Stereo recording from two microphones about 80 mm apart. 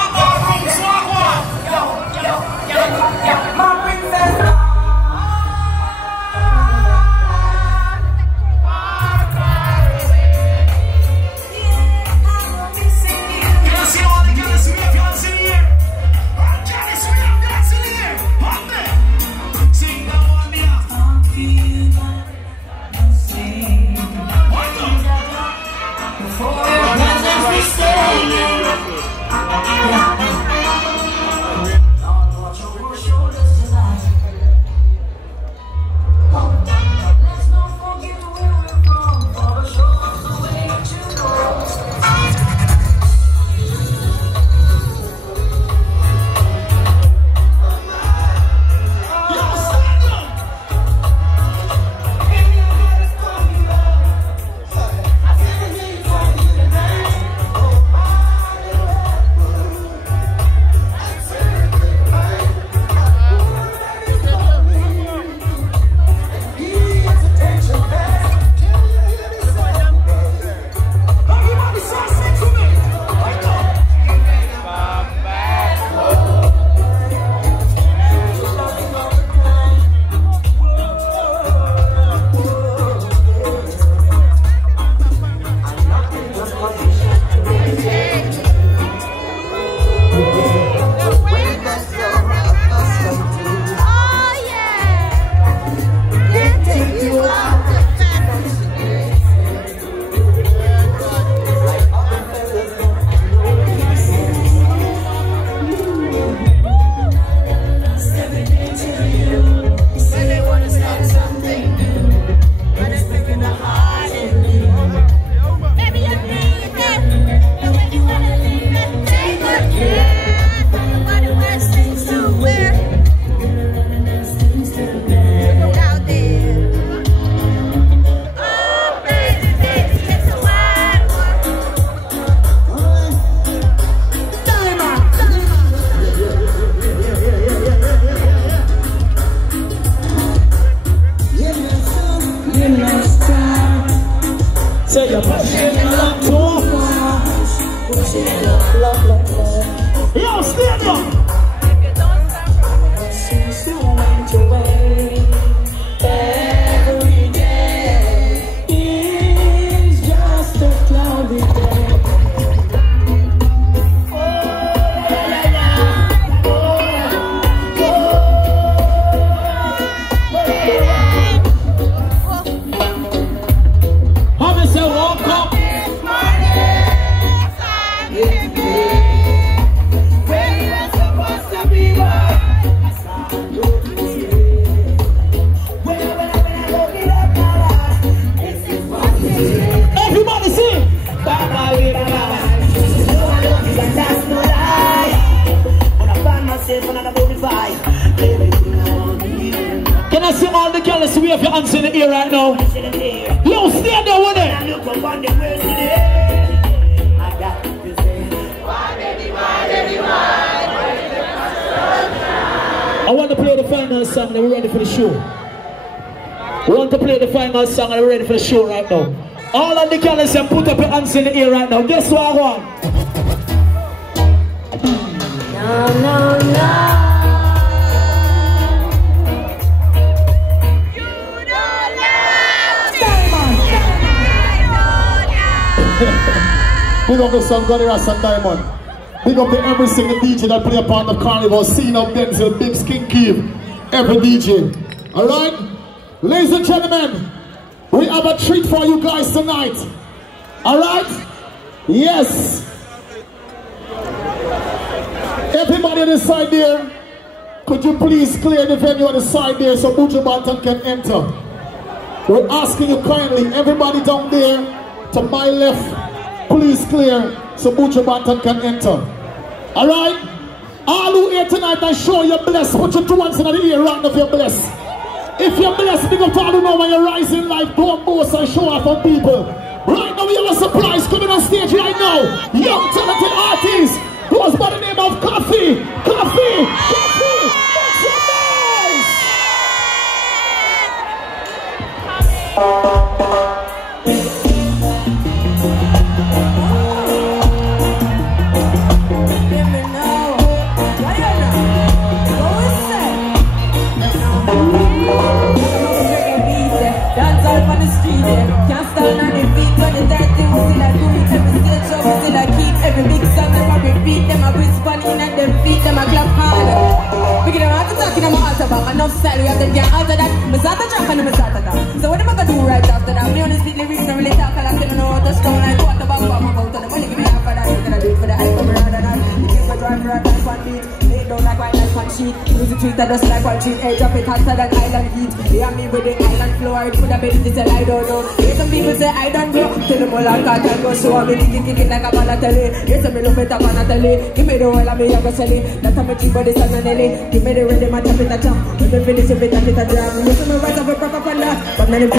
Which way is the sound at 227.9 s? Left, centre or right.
Right.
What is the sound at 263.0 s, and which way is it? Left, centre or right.
Speech, left.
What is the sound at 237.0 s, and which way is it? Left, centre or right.
Speech, centre.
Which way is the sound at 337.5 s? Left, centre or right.
Left.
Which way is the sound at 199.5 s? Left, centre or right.
Right.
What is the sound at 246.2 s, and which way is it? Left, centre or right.
A man's voice, left.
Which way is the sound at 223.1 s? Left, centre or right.
Left.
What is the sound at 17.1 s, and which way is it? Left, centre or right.
Music, left.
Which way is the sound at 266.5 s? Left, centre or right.
Centre.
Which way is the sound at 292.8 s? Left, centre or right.
Left.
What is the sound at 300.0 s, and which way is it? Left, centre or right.
Music, left.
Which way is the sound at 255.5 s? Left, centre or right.
Left.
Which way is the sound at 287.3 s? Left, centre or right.
Right.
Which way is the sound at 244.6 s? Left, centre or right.
Left.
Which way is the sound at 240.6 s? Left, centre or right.
Centre.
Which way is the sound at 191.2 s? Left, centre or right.
Centre.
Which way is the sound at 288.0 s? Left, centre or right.
Right.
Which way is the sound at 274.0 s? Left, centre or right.
Left.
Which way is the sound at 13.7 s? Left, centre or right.
Centre.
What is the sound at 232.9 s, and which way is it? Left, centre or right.
Crowd, right.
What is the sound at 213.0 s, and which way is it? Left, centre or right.
A man's voice, left.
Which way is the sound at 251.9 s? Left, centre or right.
Left.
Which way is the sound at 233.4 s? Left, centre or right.
Right.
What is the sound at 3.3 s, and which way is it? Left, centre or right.
Music, left.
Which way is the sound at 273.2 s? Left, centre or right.
Centre.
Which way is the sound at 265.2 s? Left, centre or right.
Left.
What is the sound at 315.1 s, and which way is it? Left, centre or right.
Music, left.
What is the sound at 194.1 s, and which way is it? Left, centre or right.
Music, right.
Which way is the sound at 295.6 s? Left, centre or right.
Left.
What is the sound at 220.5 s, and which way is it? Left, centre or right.
Speech, left.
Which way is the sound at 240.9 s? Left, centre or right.
Centre.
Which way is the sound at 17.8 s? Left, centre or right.
Left.